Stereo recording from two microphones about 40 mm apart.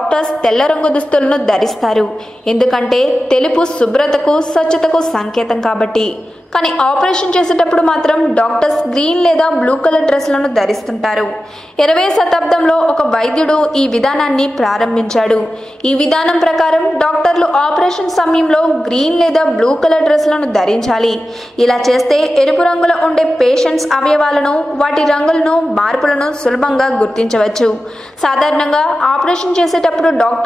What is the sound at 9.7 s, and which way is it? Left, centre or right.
A woman's voice, left.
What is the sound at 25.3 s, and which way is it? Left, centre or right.
A woman's voice, left.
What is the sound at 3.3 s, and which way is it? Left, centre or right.
A woman's voice, centre.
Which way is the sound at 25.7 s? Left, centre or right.
Centre.